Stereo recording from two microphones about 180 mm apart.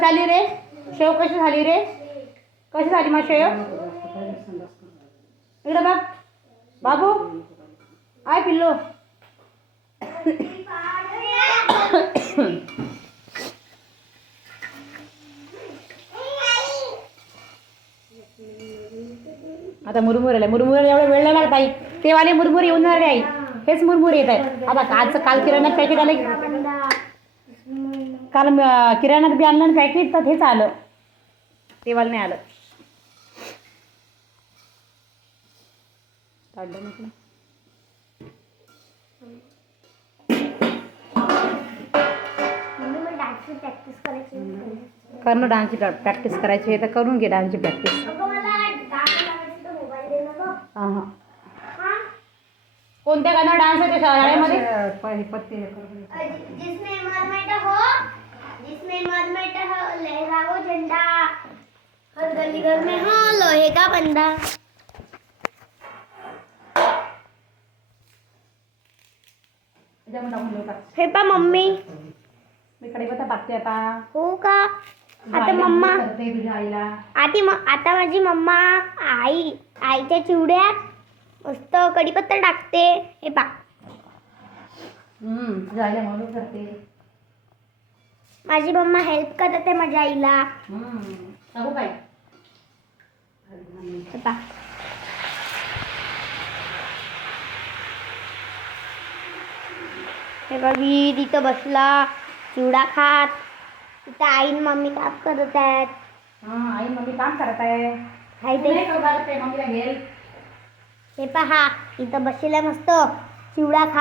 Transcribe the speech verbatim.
झाली रे शेव? कशी झाली रे? कशी झाली मग शेव? इकडे बघ बाबू. आय पिल्लू. आता मुरमुरे मुरमुरे एवढे वेळ नाही लागत आई. ते वाले मुरमुरे येऊन जाणार आई. हेच मुरमुरे येत आहेत. आता कालचं काल किराण्यात पॅकेट आलं. काल किराण्यात बी आणलं पॅकेट तर हेच आलं. ते वालं नाही आलं. काढलं म्हटलं. कर ना डान्सची प्रॅक्टिस करायची आहे तर करून घे डान्सची प्रॅक्टिस. हां हां. कोणत्या गाण्यावर डान्स आहे ते शाळेमध्ये? झंडा हर गली घर में हो लोहे का बंदा. हे पा मम्मी मी कढीपत्ता टाकते आता. हो का? आता मम्मा आईला आती आता माझी मम्मा आई आईच्या चिवड्यात मस्त कढीपत्ता टाकते. हे पा हम्म जायला म्हणून करते. माझी मम्मा हेल्प करते माझ्या आईला. हम्म सांगू काय? हे पा हे बघी तिथं बसला चिवडा खात. तिथं आई मम्मी काम करत आहेत. हां आई मम्मी काम करत आहे. हाय ते मम्मीला हेल्प. हे पहा इथं बसलेला मस्त चिवडा खा.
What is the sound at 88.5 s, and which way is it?
A child's voice, 20° right (ahead or behind).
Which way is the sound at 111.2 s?
5° left (ahead or behind).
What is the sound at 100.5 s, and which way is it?
Speech, 5° right (ahead or behind).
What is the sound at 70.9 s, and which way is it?
A woman's voice, 10° right (ahead or behind).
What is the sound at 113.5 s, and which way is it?
A woman's voice, 10° left (ahead or behind).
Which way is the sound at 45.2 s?
10° right (ahead or behind).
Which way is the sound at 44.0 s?
10° right (ahead or behind).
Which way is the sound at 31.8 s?
Centre (ahead or behind).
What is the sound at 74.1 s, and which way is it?
A woman's voice, 15° right (ahead or behind).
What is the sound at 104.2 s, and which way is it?
A woman's voice, 20° right (ahead or behind).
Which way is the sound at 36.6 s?
5° left (ahead or behind).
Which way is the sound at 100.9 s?
Centre (ahead or behind).